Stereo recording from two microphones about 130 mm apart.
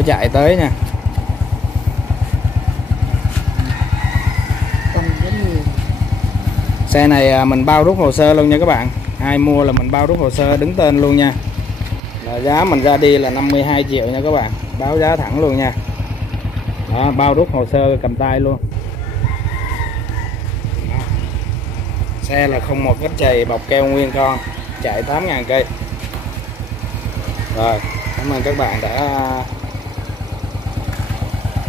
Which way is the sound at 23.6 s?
40° left (ahead or behind).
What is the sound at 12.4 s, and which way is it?
Speech, 30° left (ahead or behind).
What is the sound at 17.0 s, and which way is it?
Speech, 55° left (ahead or behind).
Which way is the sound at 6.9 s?
10° left (ahead or behind).